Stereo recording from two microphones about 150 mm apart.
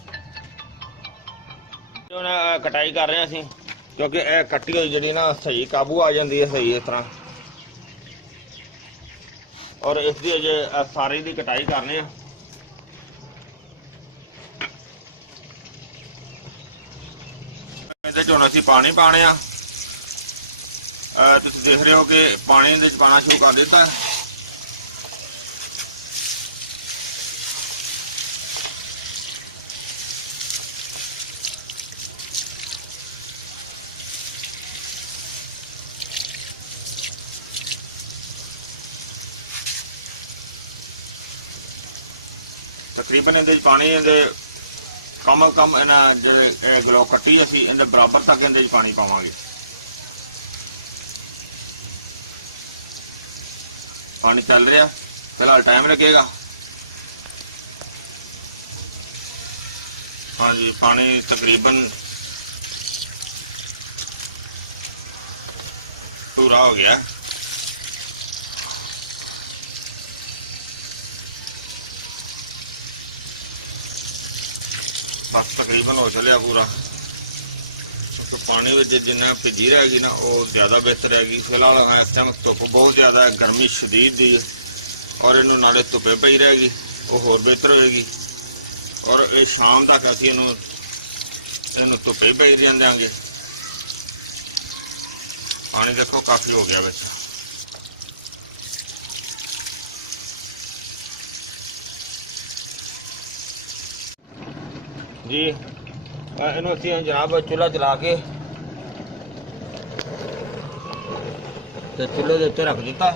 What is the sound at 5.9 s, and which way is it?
A man's voice, 70° left (ahead or behind).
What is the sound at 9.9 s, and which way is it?
Speech, 40° left (ahead or behind).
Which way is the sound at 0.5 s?
90° left.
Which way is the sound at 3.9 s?
90° left.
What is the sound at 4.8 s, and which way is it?
Speech, 40° left (ahead or behind).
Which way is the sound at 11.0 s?
65° left (ahead or behind).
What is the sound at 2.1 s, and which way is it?
Speech, 30° left (ahead or behind).